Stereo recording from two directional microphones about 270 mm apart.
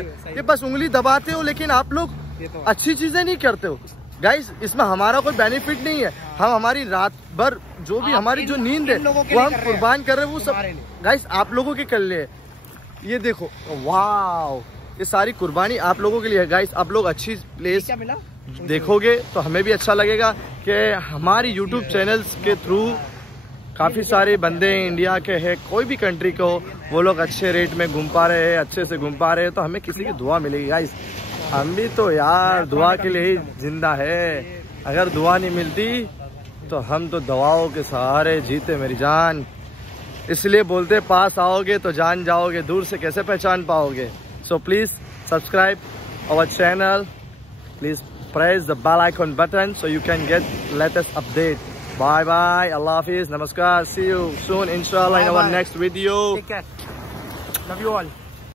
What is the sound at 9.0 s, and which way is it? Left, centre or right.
Speech, left.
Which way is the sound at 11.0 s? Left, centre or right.
Centre.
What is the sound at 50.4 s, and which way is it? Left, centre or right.
Speech, left.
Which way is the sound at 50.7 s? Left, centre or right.
Centre.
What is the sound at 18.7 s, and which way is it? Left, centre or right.
Speech, centre.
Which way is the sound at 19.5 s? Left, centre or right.
Centre.